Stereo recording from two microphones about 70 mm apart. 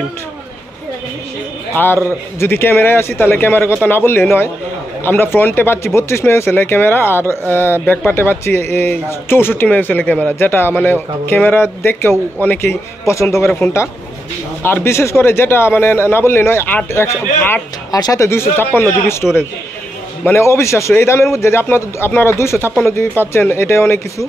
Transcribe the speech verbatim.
আর যদি ক্যামেরায় আসি তাহলে ক্যামেরার কথা না বললেই নয়, আমরা ফ্রন্টে পাচ্ছি বত্রিশ মেগাপিক্সেলের ক্যামেরা আর ব্যাক পার্টে পাচ্ছি এই চৌষট্টি মেগাপিক্সেলের ক্যামেরা, যেটা মানে ক্যামেরা দেখেও অনেকেই পছন্দ করে ফোনটা। আর বিশেষ করে যেটা মানে না বললেই নয়, আট একশো আট আর সাথে দুইশো ছাপ্পান্ন জিবি স্টোরেজ, মানে অবিশ্বাস্য এই দামের মধ্যে যে আপনার আপনারা দুইশো ছাপ্পান্ন জিবি পাচ্ছেন, এটাই অনেক কিছু।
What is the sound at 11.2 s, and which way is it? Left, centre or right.
Speech, left.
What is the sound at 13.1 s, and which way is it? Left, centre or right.
A man's voice, left.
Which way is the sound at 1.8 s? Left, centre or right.
Left.